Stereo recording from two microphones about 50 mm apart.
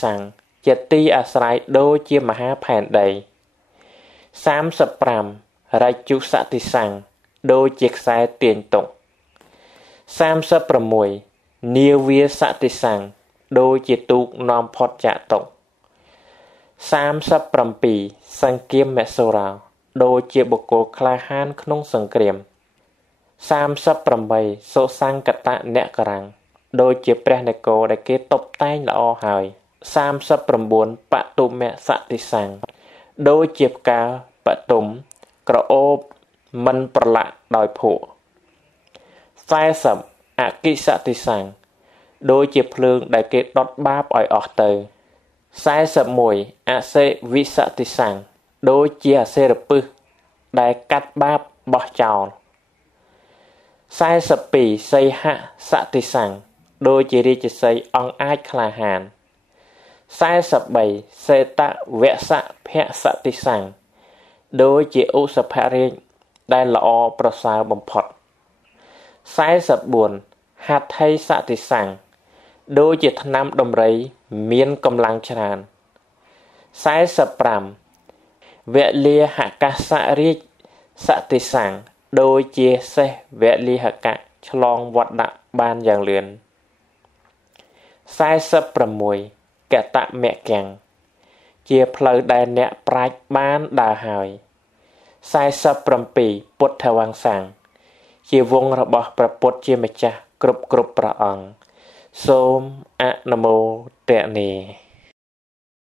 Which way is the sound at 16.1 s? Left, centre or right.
Right.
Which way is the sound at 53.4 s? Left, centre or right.
Right.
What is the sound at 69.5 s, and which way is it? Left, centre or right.
Speech, right.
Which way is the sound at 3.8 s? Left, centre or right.
Centre.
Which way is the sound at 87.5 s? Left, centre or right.
Centre.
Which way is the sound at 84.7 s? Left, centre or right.
Centre.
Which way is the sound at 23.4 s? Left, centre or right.
Right.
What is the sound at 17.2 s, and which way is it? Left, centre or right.
Speech, right.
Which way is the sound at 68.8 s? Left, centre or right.
Centre.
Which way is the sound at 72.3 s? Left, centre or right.
Right.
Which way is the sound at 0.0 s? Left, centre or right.
Centre.